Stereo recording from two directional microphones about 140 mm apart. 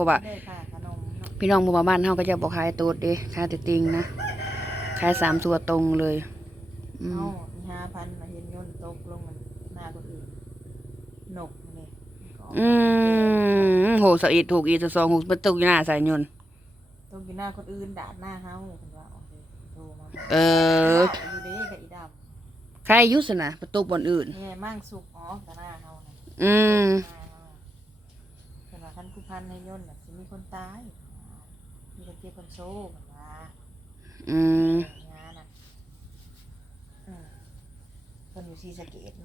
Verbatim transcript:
ราะว่าพี่น้องหมู่บ้านเฮาก็จะบ่ขายตูดเด้ขายแต่ติงนะขายสามตัวตรงเลยอืมเอ้ามี ห้าพัน มาเห็นยนต์ตกลงมันหน้าก็คือนกนี่อืมโหสะอีดถูกอีสองหกมันตกอยู่หน้าสายยนต์ตกอยู่หน้าคนอื่นด่าหน้าเฮาเพิ่นว่าโทรมาเอออยู่เด้กับอีดำใครอยู่ซั่นน่ะประตูบ่อนอื่นแม่มั่งสุกอ๋อกับหน้าเฮาน่ะอืมเพิ่นว่าคันผู้พันในยนต์น่ะสิมีคนตายมีคนเจ็บคนโซ่เพิ่นว่าอืมงานน่ะเออเพิ่นอยู่ศรีสะเกษ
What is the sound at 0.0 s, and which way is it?
Speech, 15° right (ahead or behind).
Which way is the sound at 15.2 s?
Centre (ahead or behind).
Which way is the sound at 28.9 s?
10° right (ahead or behind).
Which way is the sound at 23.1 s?
35° right (ahead or behind).